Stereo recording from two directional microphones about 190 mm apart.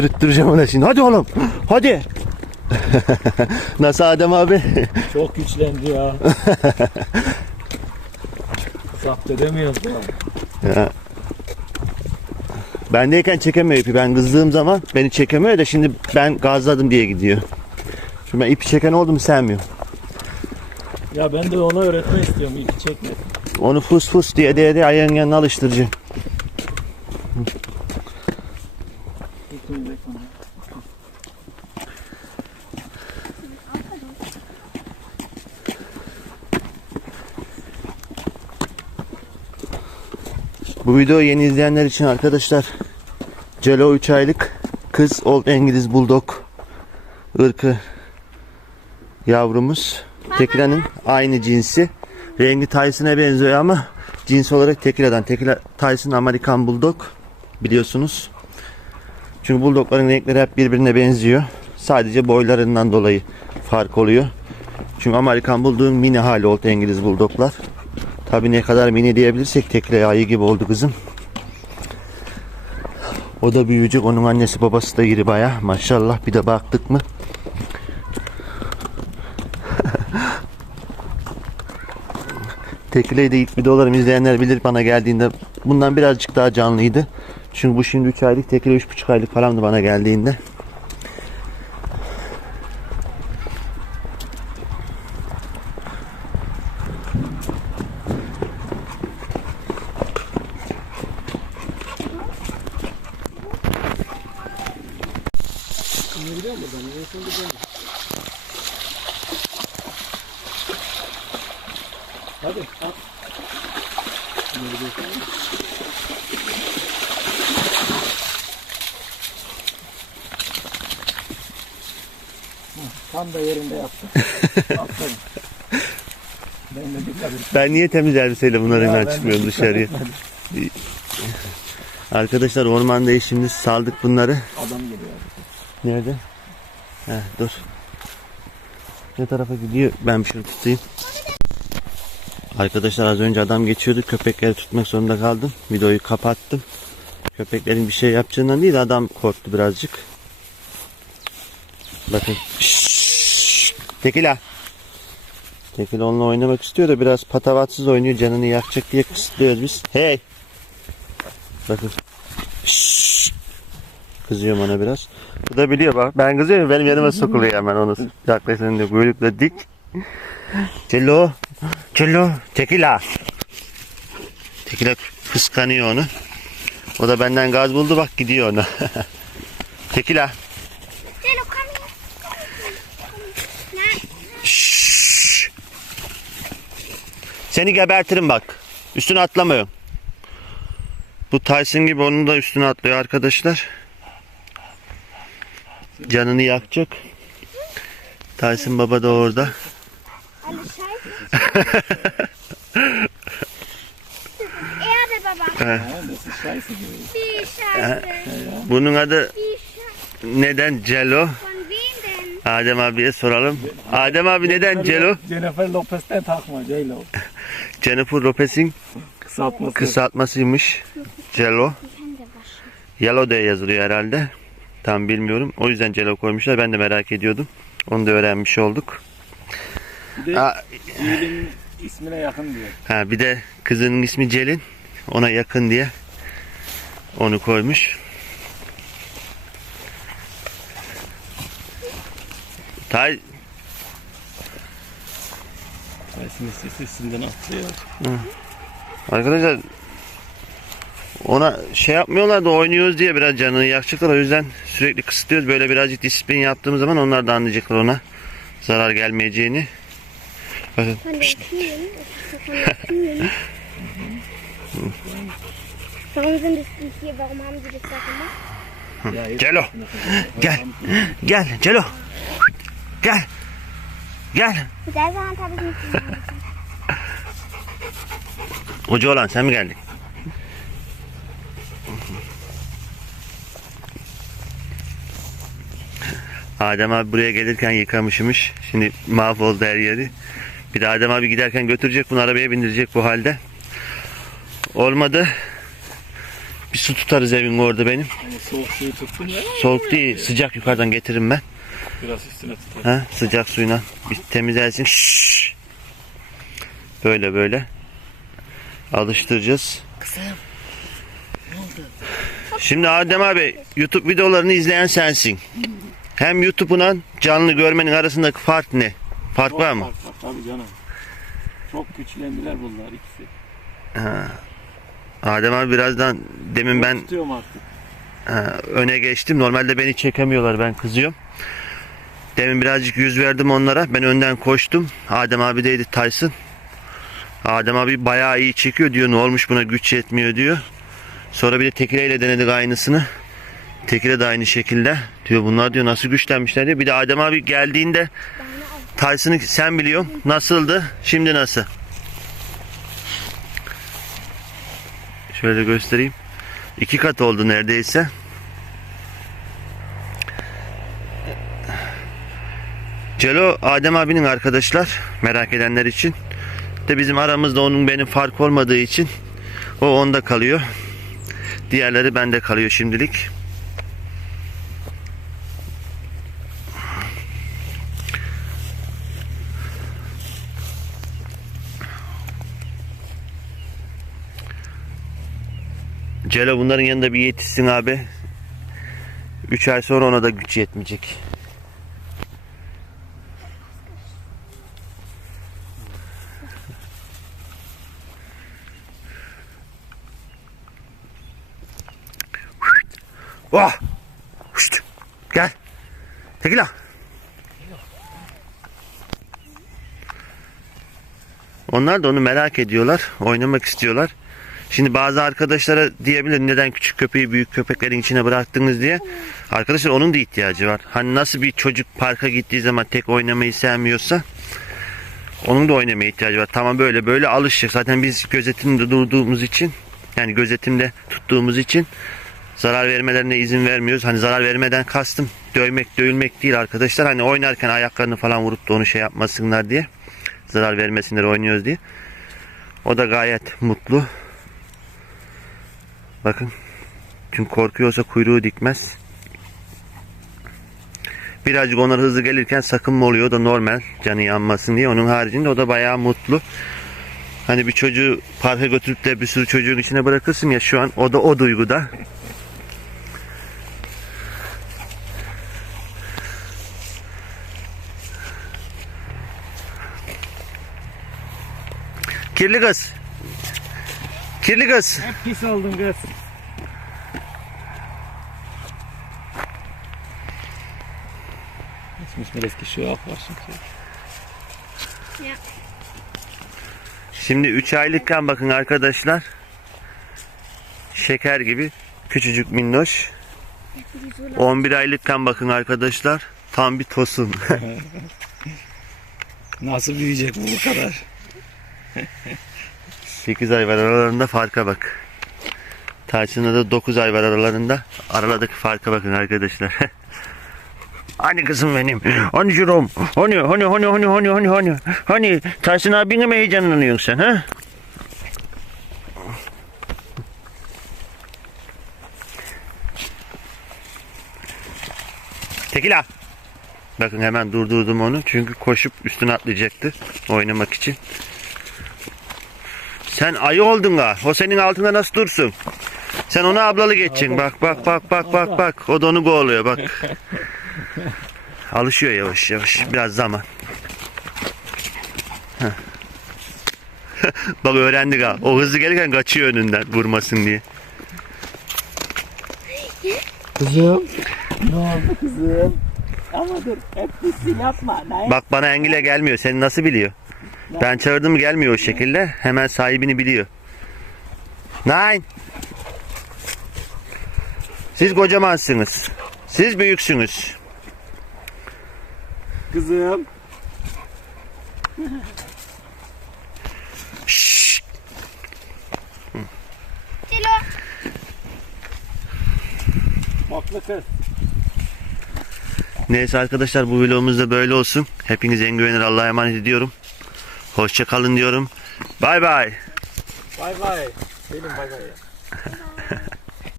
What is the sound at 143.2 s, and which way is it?
Speech, 15° left (ahead or behind).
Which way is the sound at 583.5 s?
Centre (ahead or behind).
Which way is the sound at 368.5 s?
25° left (ahead or behind).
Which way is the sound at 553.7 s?
30° right (ahead or behind).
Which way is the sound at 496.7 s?
15° left (ahead or behind).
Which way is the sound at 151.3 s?
45° left (ahead or behind).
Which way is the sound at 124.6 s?
15° left (ahead or behind).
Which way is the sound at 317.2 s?
20° left (ahead or behind).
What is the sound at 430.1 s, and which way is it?
Speech, 15° left (ahead or behind).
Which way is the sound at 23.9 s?
15° left (ahead or behind).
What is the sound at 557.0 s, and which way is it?
Speech, 15° left (ahead or behind).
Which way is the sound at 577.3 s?
10° left (ahead or behind).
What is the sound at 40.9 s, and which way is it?
Speech, 10° left (ahead or behind).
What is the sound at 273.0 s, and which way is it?
Speech, 15° left (ahead or behind).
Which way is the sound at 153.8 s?
15° left (ahead or behind).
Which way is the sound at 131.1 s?
5° left (ahead or behind).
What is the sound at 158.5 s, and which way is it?
Speech, 15° left (ahead or behind).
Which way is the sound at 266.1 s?
40° right (ahead or behind).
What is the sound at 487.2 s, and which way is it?
Speech, 20° left (ahead or behind).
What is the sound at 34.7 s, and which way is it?
Clip-clop, 40° left (ahead or behind).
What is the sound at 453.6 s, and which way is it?
Speech, 10° left (ahead or behind).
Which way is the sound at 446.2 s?
10° left (ahead or behind).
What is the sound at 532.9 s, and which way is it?
Speech, 10° left (ahead or behind).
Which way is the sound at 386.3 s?
5° right (ahead or behind).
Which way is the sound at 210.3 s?
10° left (ahead or behind).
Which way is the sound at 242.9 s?
10° left (ahead or behind).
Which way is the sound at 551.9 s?
20° left (ahead or behind).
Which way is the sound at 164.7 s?
15° left (ahead or behind).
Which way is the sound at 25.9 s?
70° left (ahead or behind).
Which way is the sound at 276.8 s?
10° left (ahead or behind).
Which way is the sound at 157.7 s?
30° left (ahead or behind).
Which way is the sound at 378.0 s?
35° right (ahead or behind).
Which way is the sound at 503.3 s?
10° left (ahead or behind).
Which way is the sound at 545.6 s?
20° left (ahead or behind).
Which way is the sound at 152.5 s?
80° left.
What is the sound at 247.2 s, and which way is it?
Speech, 25° left (ahead or behind).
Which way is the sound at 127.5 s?
15° left (ahead or behind).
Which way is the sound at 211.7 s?
25° right (ahead or behind).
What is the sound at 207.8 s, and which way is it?
Speech, 10° left (ahead or behind).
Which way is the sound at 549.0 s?
5° left (ahead or behind).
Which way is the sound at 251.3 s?
15° left (ahead or behind).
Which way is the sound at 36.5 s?
45° left (ahead or behind).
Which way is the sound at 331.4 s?
15° left (ahead or behind).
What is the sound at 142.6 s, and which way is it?
Speech, 30° left (ahead or behind).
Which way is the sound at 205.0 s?
45° right (ahead or behind).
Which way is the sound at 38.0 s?
30° left (ahead or behind).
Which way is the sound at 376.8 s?
10° left (ahead or behind).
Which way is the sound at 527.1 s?
10° left (ahead or behind).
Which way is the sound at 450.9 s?
15° left (ahead or behind).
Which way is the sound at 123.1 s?
10° right (ahead or behind).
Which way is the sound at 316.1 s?
15° left (ahead or behind).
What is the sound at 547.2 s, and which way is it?
Speech, 10° left (ahead or behind).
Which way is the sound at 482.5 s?
60° left (ahead or behind).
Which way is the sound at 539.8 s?
40° right (ahead or behind).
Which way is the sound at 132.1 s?
25° left (ahead or behind).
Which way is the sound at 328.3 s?
15° left (ahead or behind).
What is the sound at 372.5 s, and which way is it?
Speech, 15° left (ahead or behind).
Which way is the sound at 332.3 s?
15° left (ahead or behind).